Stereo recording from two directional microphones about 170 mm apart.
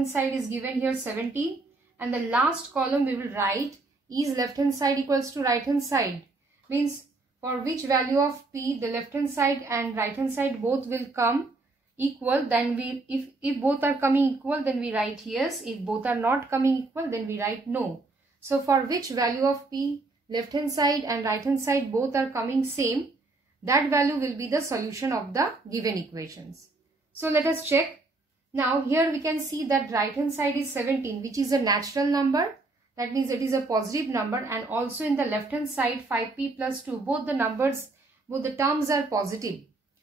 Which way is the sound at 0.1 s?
10° right (ahead or behind).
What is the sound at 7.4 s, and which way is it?
A woman's voice, 20° right (ahead or behind).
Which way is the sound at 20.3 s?
20° right (ahead or behind).